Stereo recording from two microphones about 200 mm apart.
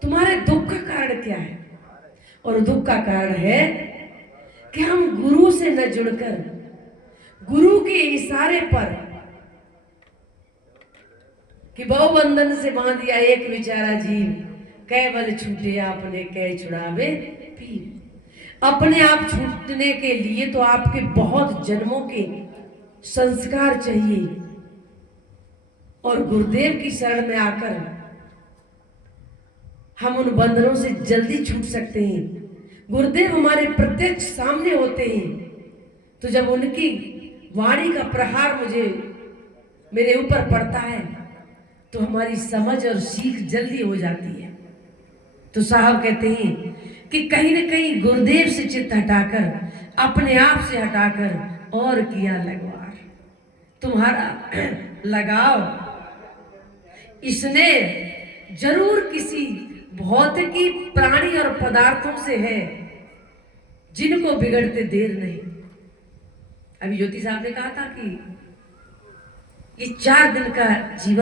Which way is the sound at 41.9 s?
45° right (ahead or behind).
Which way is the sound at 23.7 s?
45° right (ahead or behind).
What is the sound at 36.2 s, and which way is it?
A woman's voice, 50° right (ahead or behind).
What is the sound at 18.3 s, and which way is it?
A man's voice, 45° right (ahead or behind).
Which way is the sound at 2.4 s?
45° right (ahead or behind).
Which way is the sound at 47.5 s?
55° right (ahead or behind).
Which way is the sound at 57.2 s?
50° right (ahead or behind).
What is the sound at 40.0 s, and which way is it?
A woman's voice, 45° right (ahead or behind).